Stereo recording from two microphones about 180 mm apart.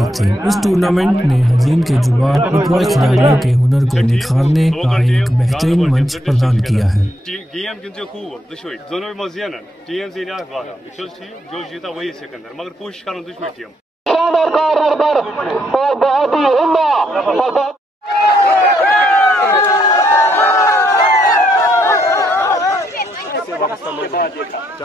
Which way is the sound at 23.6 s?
60° left (ahead or behind).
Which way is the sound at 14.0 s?
Centre (ahead or behind).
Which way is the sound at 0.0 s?
Centre (ahead or behind).